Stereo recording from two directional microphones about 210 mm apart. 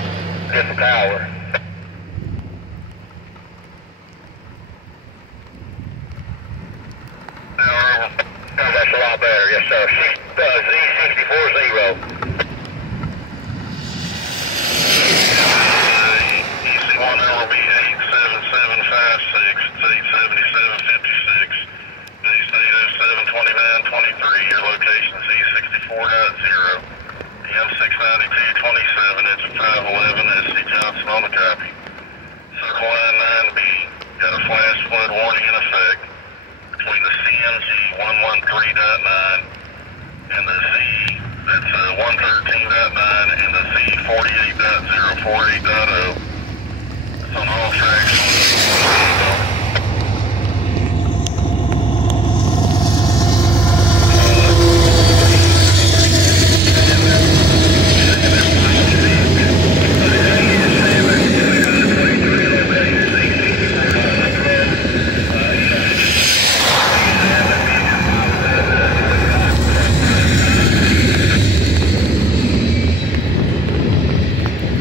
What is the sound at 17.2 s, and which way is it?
Music, 50° left (ahead or behind).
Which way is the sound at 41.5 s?
50° left (ahead or behind).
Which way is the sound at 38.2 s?
50° left (ahead or behind).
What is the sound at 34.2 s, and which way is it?
Speech, 55° left (ahead or behind).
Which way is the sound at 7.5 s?
50° left (ahead or behind).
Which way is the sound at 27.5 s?
55° left (ahead or behind).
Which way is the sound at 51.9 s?
20° left (ahead or behind).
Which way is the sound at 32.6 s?
50° left (ahead or behind).